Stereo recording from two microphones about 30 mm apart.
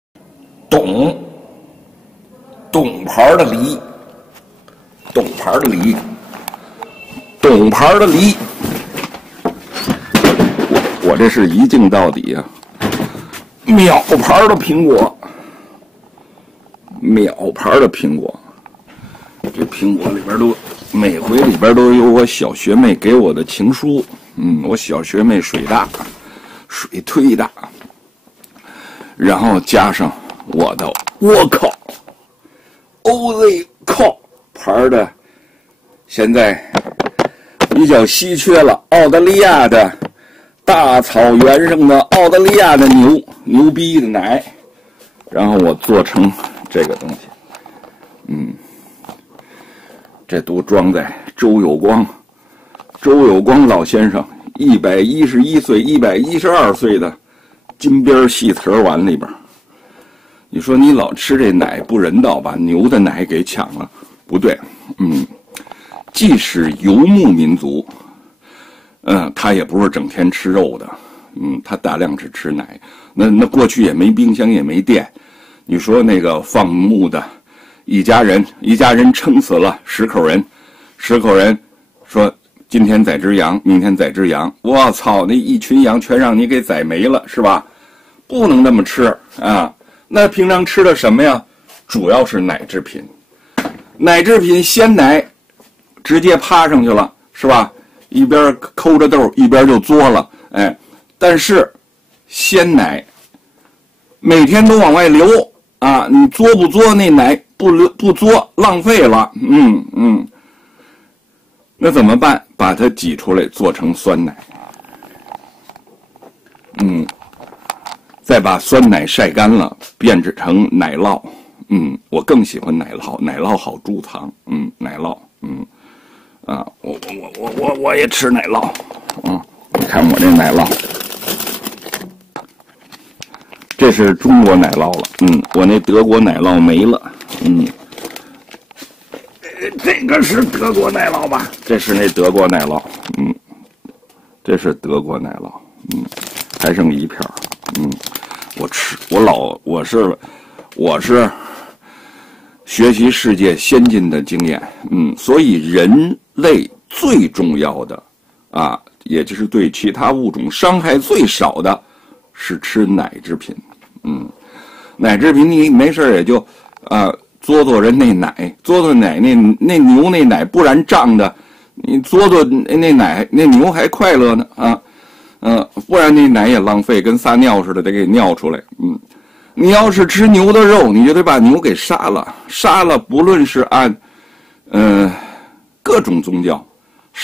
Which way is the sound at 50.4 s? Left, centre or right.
Right.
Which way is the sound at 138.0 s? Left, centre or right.
Centre.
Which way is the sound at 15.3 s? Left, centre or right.
Centre.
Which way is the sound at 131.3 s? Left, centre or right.
Left.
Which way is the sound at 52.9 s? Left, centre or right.
Right.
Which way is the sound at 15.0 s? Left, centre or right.
Right.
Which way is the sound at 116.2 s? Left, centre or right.
Centre.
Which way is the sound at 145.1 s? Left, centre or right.
Right.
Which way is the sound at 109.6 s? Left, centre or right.
Centre.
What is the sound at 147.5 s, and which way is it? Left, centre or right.
Typing, centre.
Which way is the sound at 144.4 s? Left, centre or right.
Right.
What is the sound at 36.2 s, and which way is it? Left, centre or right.
Speech, centre.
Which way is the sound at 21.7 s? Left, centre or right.
Centre.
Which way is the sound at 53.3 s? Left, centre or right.
Right.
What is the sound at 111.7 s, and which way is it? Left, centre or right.
Speech, centre.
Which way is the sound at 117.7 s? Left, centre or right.
Centre.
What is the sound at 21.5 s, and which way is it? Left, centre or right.
Speech, right.